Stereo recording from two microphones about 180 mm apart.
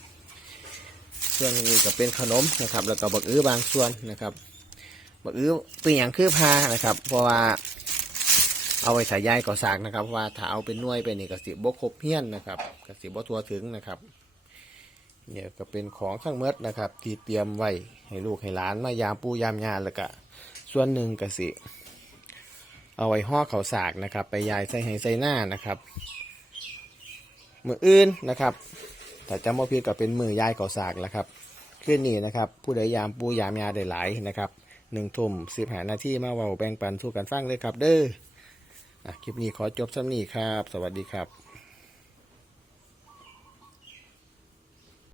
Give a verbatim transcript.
ส่วนนี้ก็เป็นขนมนะครับแล้วก็บักอื้อบางส่วนนะครับบักอื้อเป็นอย่างคือพานะครับเพราะว่าเอาไว้ใส่ยายก่อสากนะครับว่าถ้าเอาเป็นหน่วยไปนี่ก็สิบ่ครบเพี้ยนนะครับก็สิบ่ทั่วถึงนะครับเนี่ยก็เป็นของทั้งหมดนะครับที่เตรียมไว้ให้ลูกให้หลานมายามปู่ยามย่าแล้วก็ส่วนหนึ่งก็สิเอาไว้ห่อข้าวสากนะครับไปยายใส่ให้ใส่หน้านะครับมืออื่นนะครับแต่จำว่าพี่ก็เป็นมือยายข้าวสากแล้วครับคืนนี้นะครับผู้ใดยามปู่ยามย่าได้หลายนะครับหนึ่งทุ่มสิบห้านาทีมาเว้าแบ่งปันสู่กันฟังเลยครับเด้อคลิปนี้ขอจบซ้ำนี้ครับสวัสดีครับ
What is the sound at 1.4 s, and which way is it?
Speech, centre (ahead or behind).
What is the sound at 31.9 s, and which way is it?
Speech, 20° left (ahead or behind).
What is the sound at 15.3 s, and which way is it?
Speech, 5° right (ahead or behind).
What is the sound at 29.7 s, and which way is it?
Speech, 15° left (ahead or behind).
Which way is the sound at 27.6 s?
Centre (ahead or behind).